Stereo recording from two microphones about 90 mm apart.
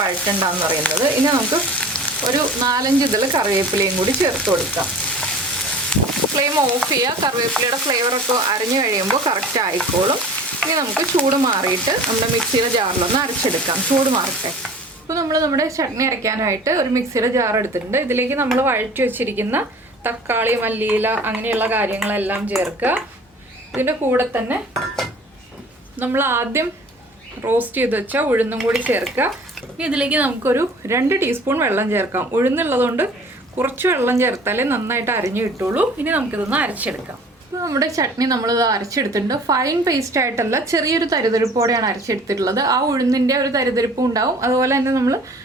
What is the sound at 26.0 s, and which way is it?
A woman's voice, 25° right (ahead or behind).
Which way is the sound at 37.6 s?
40° right (ahead or behind).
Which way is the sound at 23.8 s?
25° right (ahead or behind).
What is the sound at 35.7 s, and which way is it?
A woman's voice, 20° right (ahead or behind).